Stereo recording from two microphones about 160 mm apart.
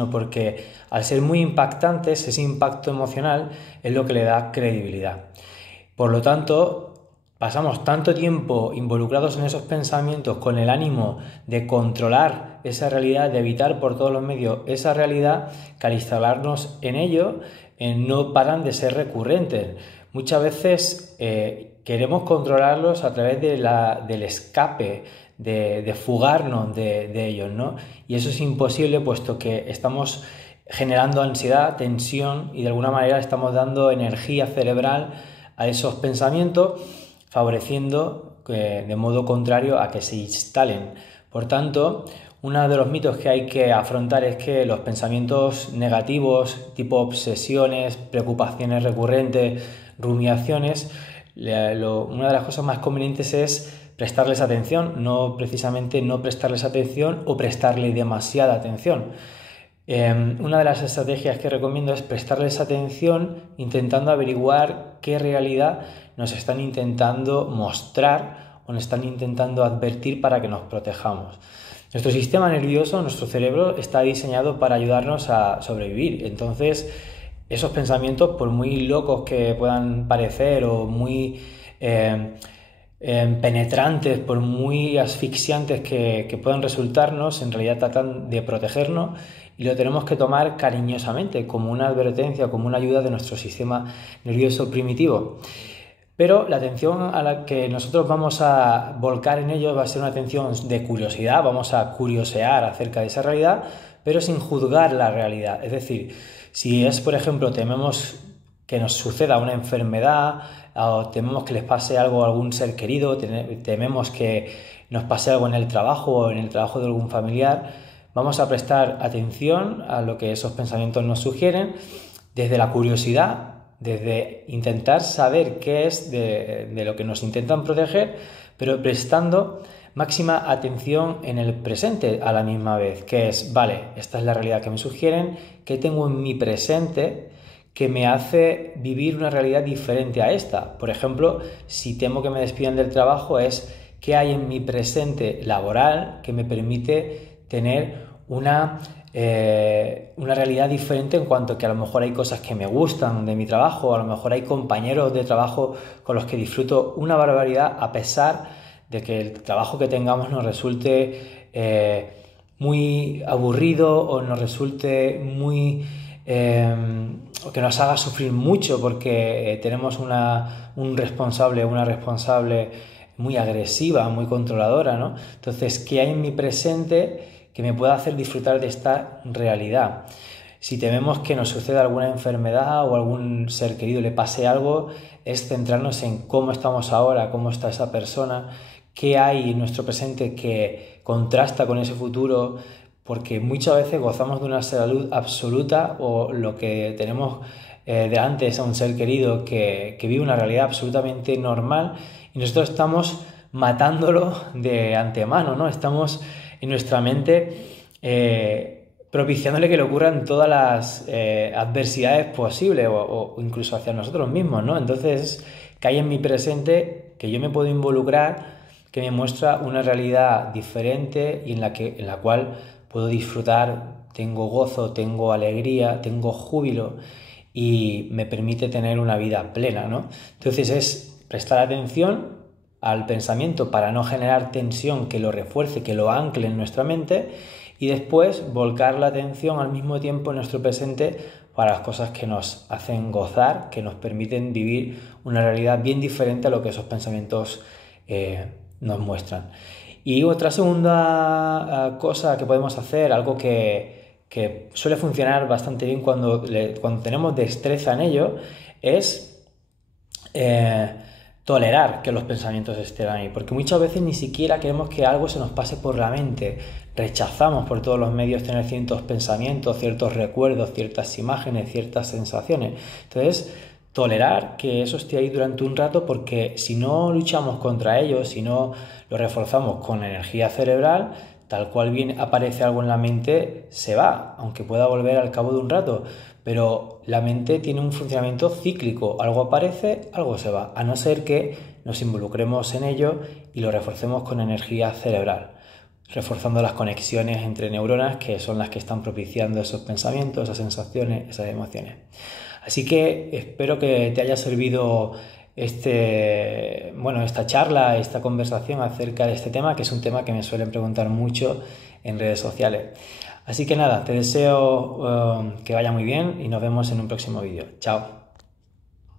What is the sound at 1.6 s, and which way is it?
Speech, 60° left (ahead or behind).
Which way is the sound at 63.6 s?
60° left (ahead or behind).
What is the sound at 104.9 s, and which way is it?
Speech, 60° left (ahead or behind).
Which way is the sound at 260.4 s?
55° left (ahead or behind).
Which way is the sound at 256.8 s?
50° left (ahead or behind).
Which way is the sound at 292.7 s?
50° left (ahead or behind).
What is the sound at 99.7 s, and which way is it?
Speech, 60° left (ahead or behind).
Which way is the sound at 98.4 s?
60° left (ahead or behind).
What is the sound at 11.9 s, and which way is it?
Speech, 60° left (ahead or behind).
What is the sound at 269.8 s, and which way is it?
Speech, 55° left (ahead or behind).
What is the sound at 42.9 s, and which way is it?
Speech, 60° left (ahead or behind).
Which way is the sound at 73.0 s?
60° left (ahead or behind).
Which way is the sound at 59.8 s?
60° left (ahead or behind).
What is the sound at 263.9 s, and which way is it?
Speech, 15° right (ahead or behind).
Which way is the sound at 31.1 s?
60° left (ahead or behind).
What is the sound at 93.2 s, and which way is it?
Speech, 60° left (ahead or behind).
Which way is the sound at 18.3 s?
60° left (ahead or behind).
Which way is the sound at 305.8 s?
55° left (ahead or behind).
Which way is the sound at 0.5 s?
60° left (ahead or behind).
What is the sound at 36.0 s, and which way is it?
Speech, 60° left (ahead or behind).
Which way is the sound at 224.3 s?
5° left (ahead or behind).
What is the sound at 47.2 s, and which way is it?
Speech, 65° left (ahead or behind).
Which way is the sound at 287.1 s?
50° left (ahead or behind).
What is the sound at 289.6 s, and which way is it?
A man's voice, 55° left (ahead or behind).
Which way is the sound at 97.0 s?
55° left (ahead or behind).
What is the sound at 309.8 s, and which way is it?
Speech, 60° left (ahead or behind).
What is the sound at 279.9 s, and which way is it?
A man's voice, 50° left (ahead or behind).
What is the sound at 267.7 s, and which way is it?
Speech, 55° left (ahead or behind).